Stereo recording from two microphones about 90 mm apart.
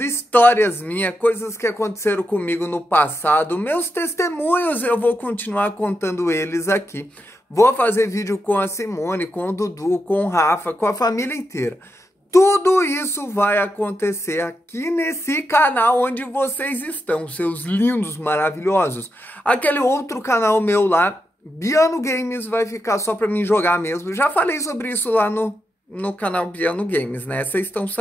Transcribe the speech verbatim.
Histórias minhas, coisas que aconteceram comigo no passado, meus testemunhos, eu vou continuar contando eles aqui. Vou fazer vídeo com a Simone, com o Dudu, com o Rafa, com a família inteira. Tudo isso vai acontecer aqui nesse canal onde vocês estão, seus lindos, maravilhosos. Aquele outro canal meu lá, Biano Games, vai ficar só pra mim jogar mesmo. Já falei sobre isso lá no, no canal Biano Games, né? Vocês estão sabendo.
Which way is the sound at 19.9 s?
35° left (ahead or behind).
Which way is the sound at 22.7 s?
35° left (ahead or behind).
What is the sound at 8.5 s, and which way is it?
Speech, 25° left (ahead or behind).